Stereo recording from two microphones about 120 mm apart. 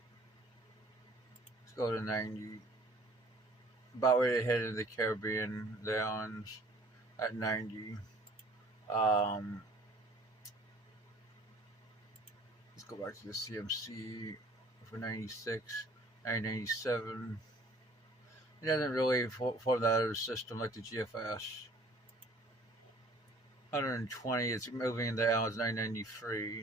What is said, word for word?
Let's go to ninety. About where they headed to the Caribbean, the islands at ninety. Um, let's go back to the C M C for ninety-six, ninety, ninety-seven. It doesn't really form that other system like the G F S. one hundred twenty, it's moving in the islands, nine ninety-three.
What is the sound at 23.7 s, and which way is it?
Speech, 25° left (ahead or behind).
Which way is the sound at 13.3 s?
30° left (ahead or behind).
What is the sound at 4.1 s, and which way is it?
Speech, 25° left (ahead or behind).